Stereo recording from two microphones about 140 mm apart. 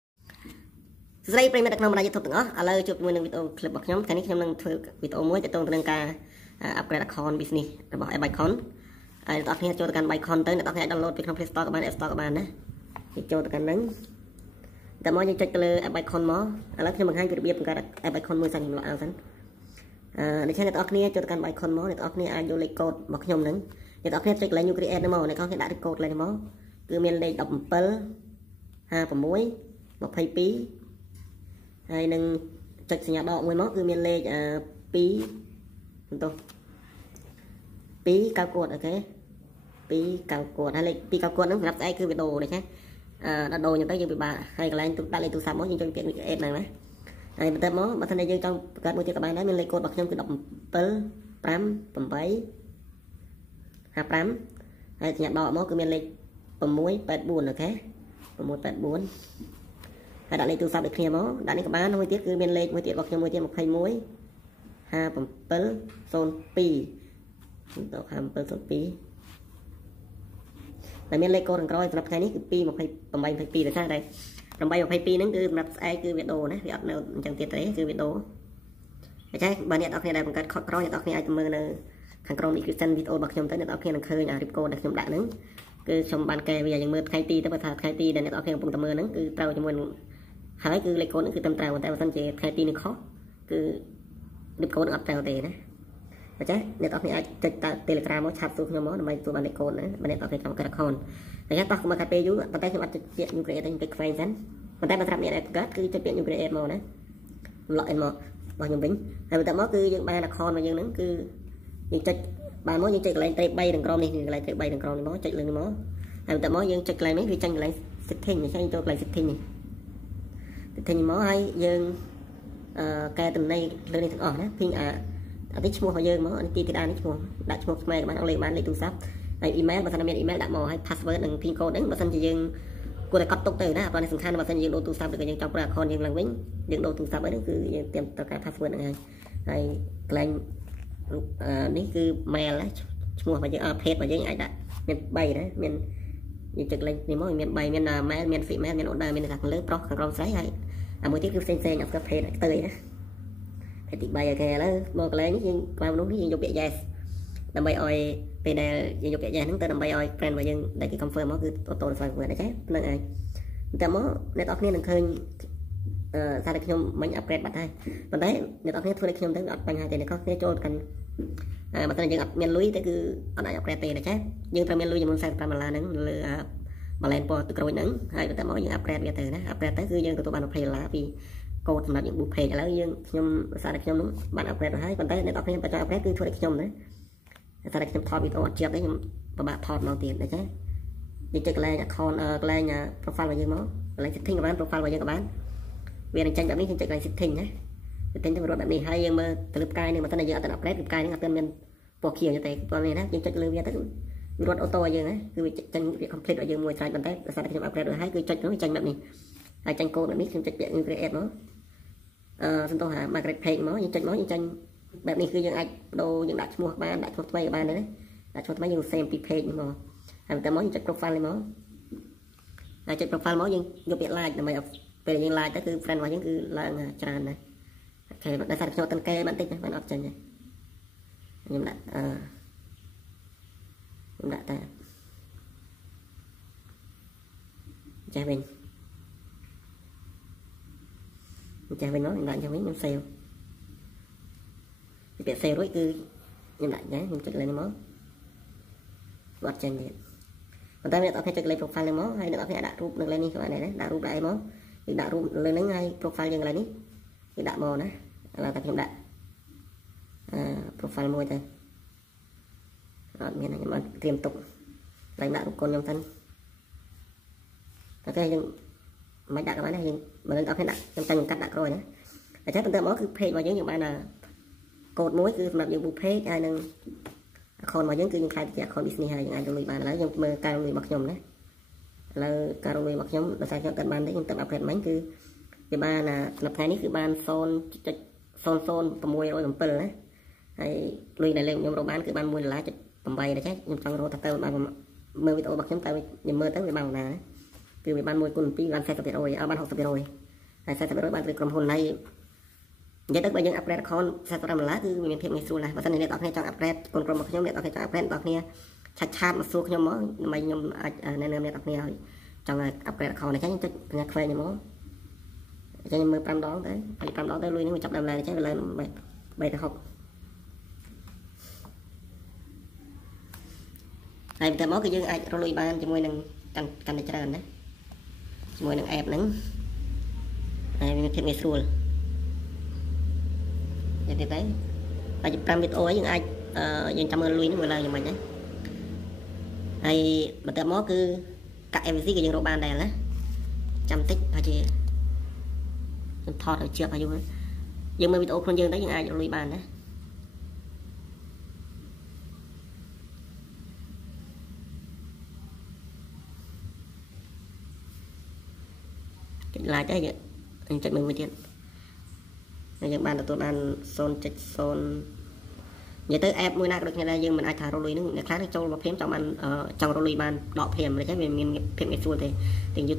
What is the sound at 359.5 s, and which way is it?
A woman's voice, centre (ahead or behind).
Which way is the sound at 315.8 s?
20° right (ahead or behind).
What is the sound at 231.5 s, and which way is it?
Speech, 15° right (ahead or behind).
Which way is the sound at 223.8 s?
20° right (ahead or behind).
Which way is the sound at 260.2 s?
20° right (ahead or behind).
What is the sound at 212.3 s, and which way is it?
A woman's voice, 15° right (ahead or behind).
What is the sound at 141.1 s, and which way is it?
A woman's voice, 15° right (ahead or behind).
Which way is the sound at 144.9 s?
15° right (ahead or behind).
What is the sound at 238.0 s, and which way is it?
Speech, 15° right (ahead or behind).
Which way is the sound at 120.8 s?
15° right (ahead or behind).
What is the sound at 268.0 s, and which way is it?
Speech, 20° right (ahead or behind).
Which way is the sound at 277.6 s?
20° right (ahead or behind).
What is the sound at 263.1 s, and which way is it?
Speech, 20° right (ahead or behind).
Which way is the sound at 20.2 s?
20° right (ahead or behind).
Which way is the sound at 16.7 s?
20° right (ahead or behind).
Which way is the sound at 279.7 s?
20° right (ahead or behind).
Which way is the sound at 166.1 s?
20° right (ahead or behind).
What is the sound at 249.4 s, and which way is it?
A woman's voice, 20° right (ahead or behind).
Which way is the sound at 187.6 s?
15° right (ahead or behind).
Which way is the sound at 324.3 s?
Centre (ahead or behind).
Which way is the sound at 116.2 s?
Centre (ahead or behind).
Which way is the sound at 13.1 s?
20° right (ahead or behind).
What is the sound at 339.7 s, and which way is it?
A woman's voice, centre (ahead or behind).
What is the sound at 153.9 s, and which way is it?
A woman's voice, 15° right (ahead or behind).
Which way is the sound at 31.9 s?
25° right (ahead or behind).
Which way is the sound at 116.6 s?
Centre (ahead or behind).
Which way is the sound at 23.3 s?
20° right (ahead or behind).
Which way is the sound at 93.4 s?
10° right (ahead or behind).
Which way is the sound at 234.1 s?
15° right (ahead or behind).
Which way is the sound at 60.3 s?
20° right (ahead or behind).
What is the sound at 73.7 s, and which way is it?
Speech, 10° right (ahead or behind).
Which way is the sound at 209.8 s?
15° right (ahead or behind).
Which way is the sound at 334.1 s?
Centre (ahead or behind).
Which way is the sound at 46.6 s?
20° right (ahead or behind).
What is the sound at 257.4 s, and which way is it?
Speech, 20° right (ahead or behind).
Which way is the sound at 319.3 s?
15° right (ahead or behind).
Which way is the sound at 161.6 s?
15° right (ahead or behind).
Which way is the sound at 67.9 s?
25° right (ahead or behind).